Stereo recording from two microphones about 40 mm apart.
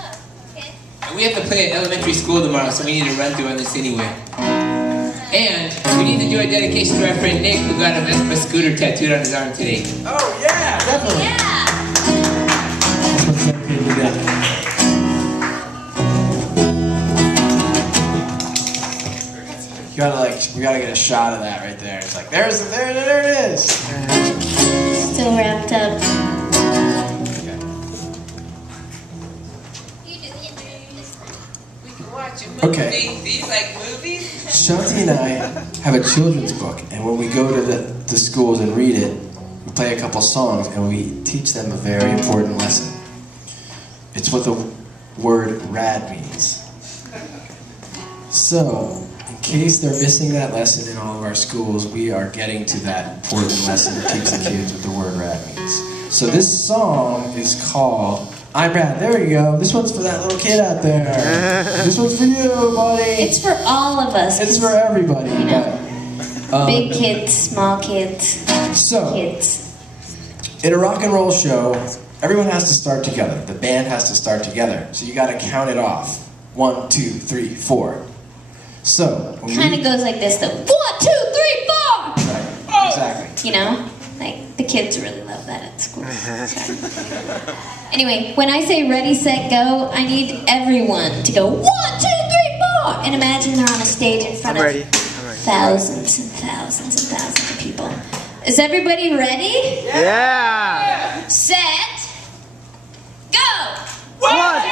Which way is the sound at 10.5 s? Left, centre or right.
Right.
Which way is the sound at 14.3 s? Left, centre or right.
Centre.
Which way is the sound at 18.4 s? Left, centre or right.
Centre.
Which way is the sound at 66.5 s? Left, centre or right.
Right.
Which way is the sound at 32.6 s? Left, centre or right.
Right.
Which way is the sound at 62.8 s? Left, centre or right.
Right.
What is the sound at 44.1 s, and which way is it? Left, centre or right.
Speech, right.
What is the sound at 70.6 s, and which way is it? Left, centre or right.
A man's voice, right.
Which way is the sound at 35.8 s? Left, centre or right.
Right.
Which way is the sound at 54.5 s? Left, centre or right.
Right.